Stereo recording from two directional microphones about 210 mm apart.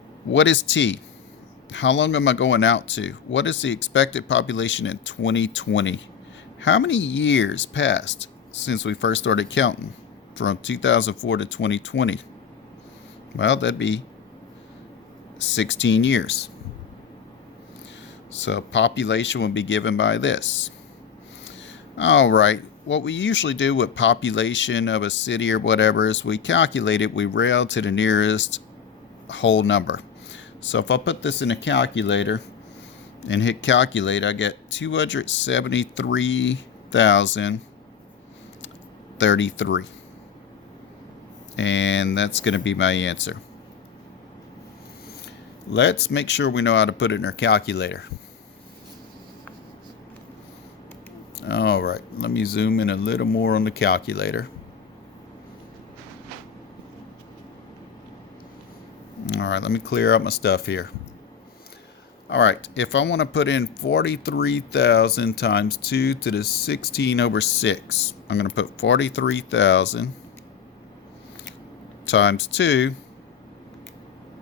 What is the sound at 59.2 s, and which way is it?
Speech, 55° left (ahead or behind).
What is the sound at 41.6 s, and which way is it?
Speech, 60° left (ahead or behind).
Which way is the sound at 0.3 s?
60° left (ahead or behind).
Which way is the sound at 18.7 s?
60° left (ahead or behind).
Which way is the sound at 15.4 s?
60° left (ahead or behind).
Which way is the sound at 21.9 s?
60° left (ahead or behind).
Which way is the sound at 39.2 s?
60° left (ahead or behind).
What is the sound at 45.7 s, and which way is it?
Speech, 55° left (ahead or behind).